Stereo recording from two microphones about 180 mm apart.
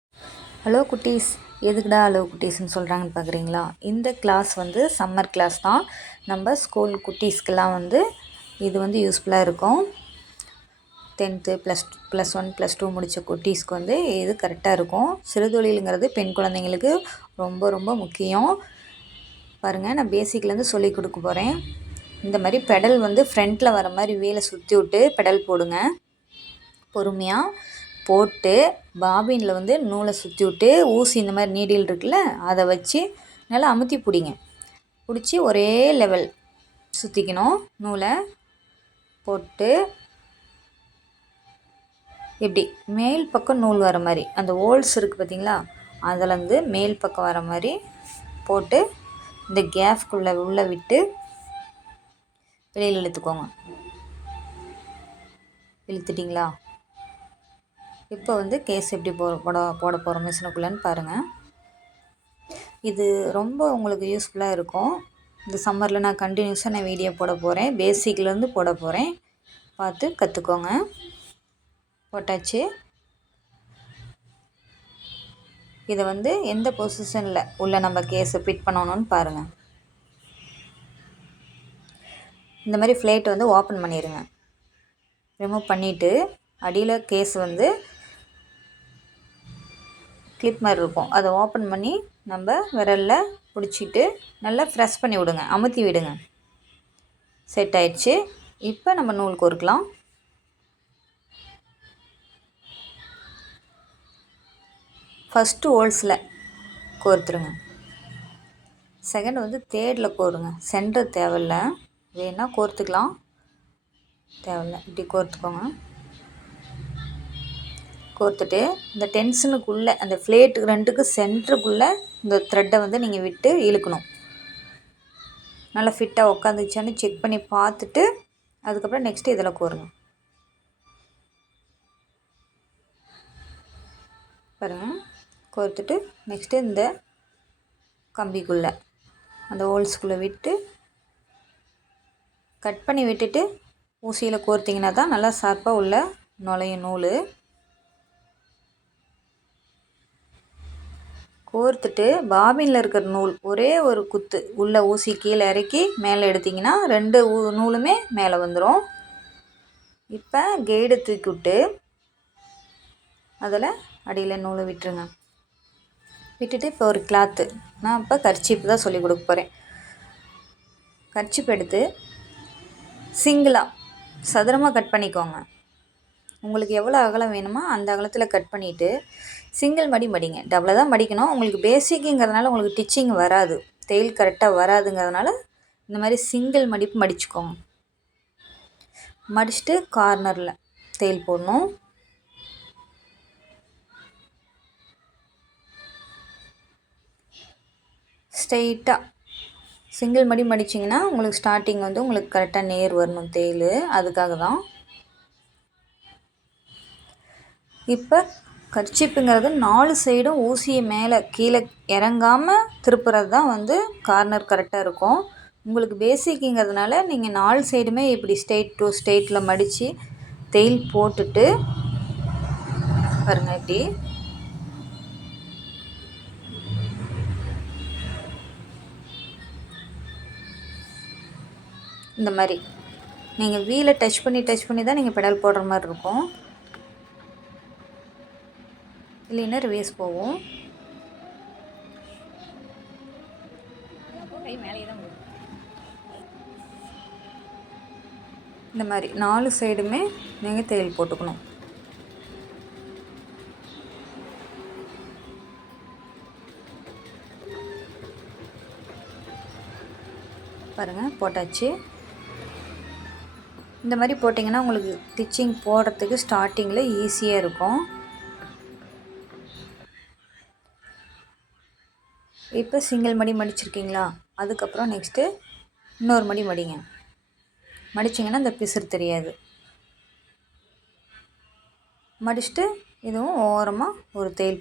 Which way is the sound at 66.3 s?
Centre (ahead or behind).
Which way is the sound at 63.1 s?
Centre (ahead or behind).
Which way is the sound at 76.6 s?
20° left (ahead or behind).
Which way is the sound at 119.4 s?
20° left (ahead or behind).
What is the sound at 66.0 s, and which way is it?
A woman's voice, 20° left (ahead or behind).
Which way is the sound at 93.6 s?
5° right (ahead or behind).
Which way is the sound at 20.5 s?
15° left (ahead or behind).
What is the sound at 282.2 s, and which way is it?
Speech, 20° left (ahead or behind).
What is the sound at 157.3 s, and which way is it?
A woman's voice, centre (ahead or behind).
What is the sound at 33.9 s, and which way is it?
Speech, 5° right (ahead or behind).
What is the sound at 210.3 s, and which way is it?
A woman's voice, centre (ahead or behind).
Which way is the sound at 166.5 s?
15° left (ahead or behind).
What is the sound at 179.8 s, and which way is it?
A woman's voice, 20° left (ahead or behind).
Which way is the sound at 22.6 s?
15° left (ahead or behind).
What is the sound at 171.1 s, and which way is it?
A woman's voice, 20° left (ahead or behind).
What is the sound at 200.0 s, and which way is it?
A woman's voice, 20° left (ahead or behind).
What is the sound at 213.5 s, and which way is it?
A woman's voice, 20° left (ahead or behind).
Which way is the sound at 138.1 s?
20° left (ahead or behind).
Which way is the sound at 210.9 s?
20° left (ahead or behind).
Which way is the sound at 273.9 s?
15° left (ahead or behind).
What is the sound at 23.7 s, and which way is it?
Speech, 15° left (ahead or behind).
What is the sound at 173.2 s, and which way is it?
A woman's voice, 15° left (ahead or behind).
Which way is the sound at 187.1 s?
Centre (ahead or behind).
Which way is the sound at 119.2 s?
Centre (ahead or behind).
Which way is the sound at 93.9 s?
15° left (ahead or behind).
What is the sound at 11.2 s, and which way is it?
A woman's voice, 5° right (ahead or behind).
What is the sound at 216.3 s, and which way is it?
A woman's voice, 15° left (ahead or behind).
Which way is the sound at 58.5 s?
Centre (ahead or behind).